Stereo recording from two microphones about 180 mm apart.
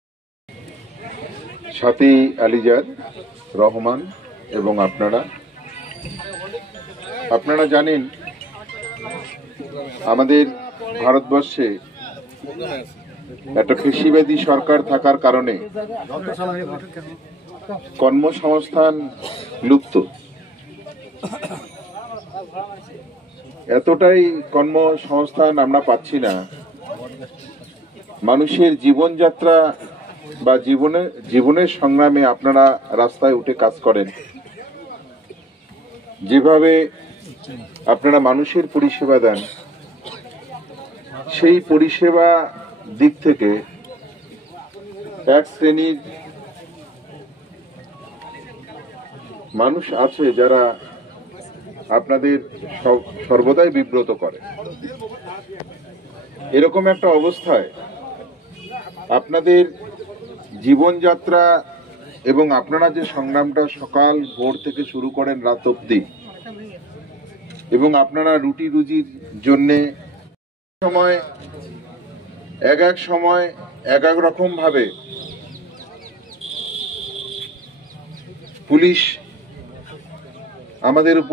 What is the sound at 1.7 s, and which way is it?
A man's voice, 40° right (ahead or behind).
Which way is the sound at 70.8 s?
65° right (ahead or behind).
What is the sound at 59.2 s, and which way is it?
A man's voice, 45° right (ahead or behind).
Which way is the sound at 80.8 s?
45° right (ahead or behind).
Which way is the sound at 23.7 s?
40° right (ahead or behind).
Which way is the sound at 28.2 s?
40° right (ahead or behind).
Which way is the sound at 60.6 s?
50° right (ahead or behind).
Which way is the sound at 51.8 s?
50° right (ahead or behind).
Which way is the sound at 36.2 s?
35° right (ahead or behind).